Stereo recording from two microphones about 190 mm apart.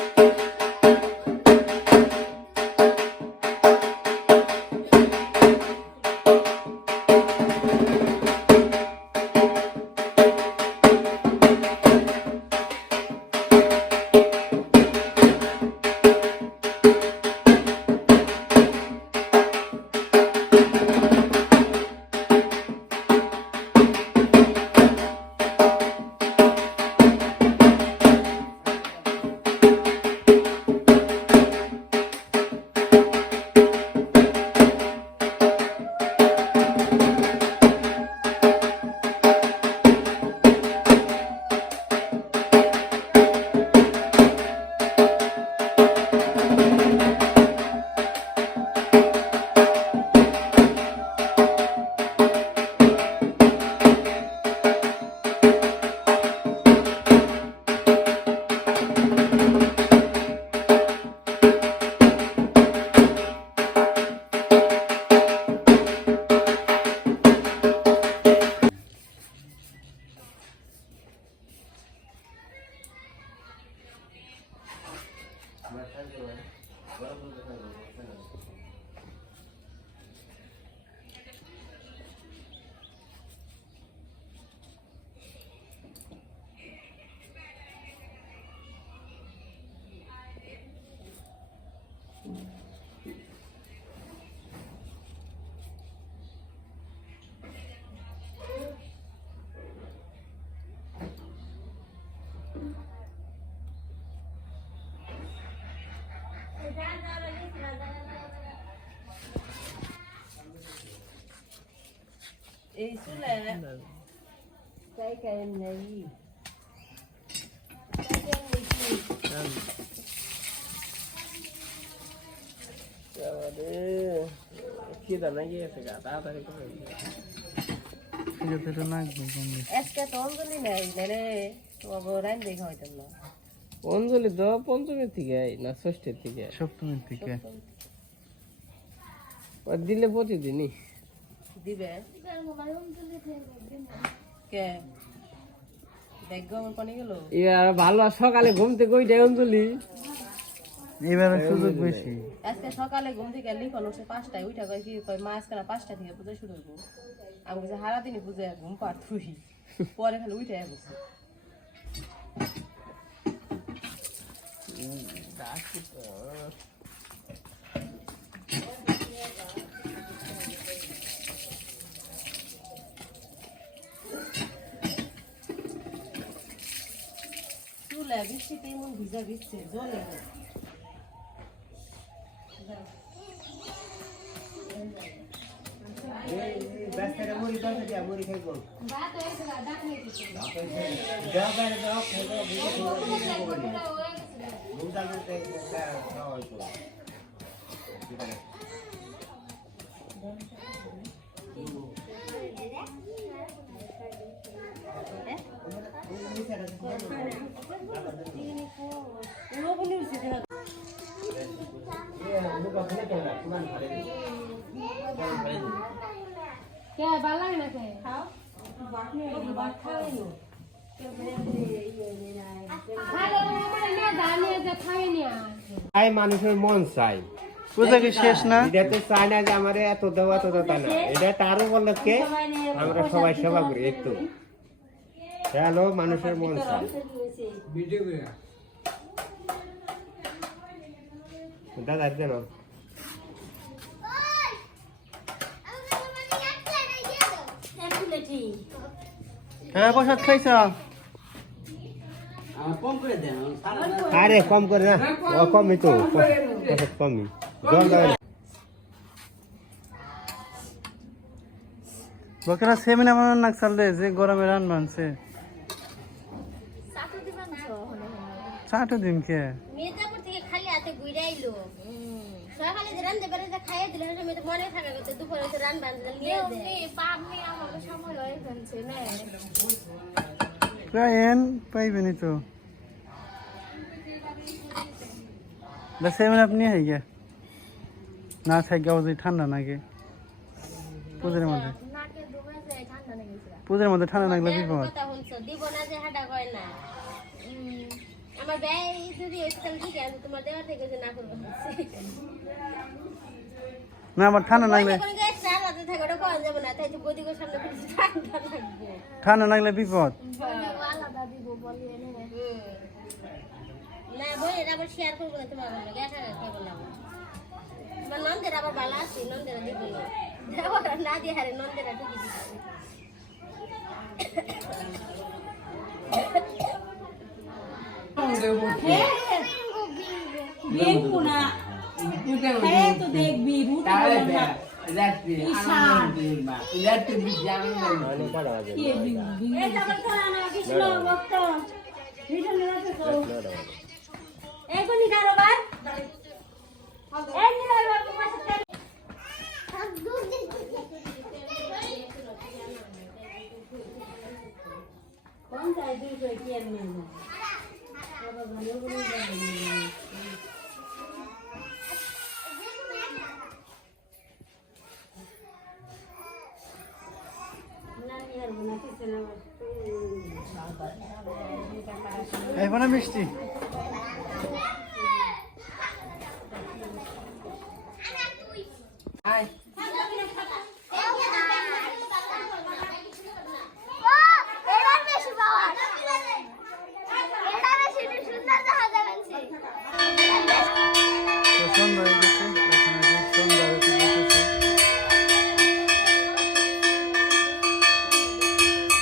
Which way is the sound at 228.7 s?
45° right (ahead or behind).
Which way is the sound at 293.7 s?
10° right (ahead or behind).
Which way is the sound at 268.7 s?
10° right (ahead or behind).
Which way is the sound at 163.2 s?
50° right (ahead or behind).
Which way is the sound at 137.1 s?
5° right (ahead or behind).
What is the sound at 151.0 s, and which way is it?
A man's voice, 15° right (ahead or behind).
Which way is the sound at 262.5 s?
15° right (ahead or behind).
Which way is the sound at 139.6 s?
50° right (ahead or behind).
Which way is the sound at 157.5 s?
Centre (ahead or behind).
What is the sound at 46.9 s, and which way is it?
Music, 10° right (ahead or behind).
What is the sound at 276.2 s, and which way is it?
A child's voice, 10° left (ahead or behind).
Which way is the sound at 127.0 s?
50° right (ahead or behind).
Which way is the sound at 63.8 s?
10° right (ahead or behind).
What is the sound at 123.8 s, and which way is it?
Speech, 30° right (ahead or behind).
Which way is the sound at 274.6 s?
40° right (ahead or behind).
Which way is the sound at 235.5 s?
45° right (ahead or behind).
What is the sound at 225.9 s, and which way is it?
Speech, 45° right (ahead or behind).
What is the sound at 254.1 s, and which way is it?
Speech, 50° right (ahead or behind).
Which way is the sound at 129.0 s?
50° right (ahead or behind).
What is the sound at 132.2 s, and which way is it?
Speech, 50° right (ahead or behind).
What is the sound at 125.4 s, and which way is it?
Speech, 30° right (ahead or behind).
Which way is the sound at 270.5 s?
40° right (ahead or behind).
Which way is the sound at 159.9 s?
Centre (ahead or behind).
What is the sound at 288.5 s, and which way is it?
Speech, 10° right (ahead or behind).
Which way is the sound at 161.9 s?
55° right (ahead or behind).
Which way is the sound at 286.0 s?
10° right (ahead or behind).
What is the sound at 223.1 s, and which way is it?
A child's voice, 35° right (ahead or behind).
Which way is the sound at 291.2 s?
10° right (ahead or behind).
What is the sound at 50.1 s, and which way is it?
Music, 10° right (ahead or behind).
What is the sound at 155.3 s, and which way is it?
A woman's voice, centre (ahead or behind).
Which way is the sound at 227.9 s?
5° right (ahead or behind).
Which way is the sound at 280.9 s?
10° right (ahead or behind).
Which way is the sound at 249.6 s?
5° right (ahead or behind).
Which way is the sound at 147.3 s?
50° right (ahead or behind).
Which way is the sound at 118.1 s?
5° right (ahead or behind).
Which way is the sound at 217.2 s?
30° right (ahead or behind).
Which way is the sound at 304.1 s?
15° right (ahead or behind).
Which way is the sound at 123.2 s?
25° right (ahead or behind).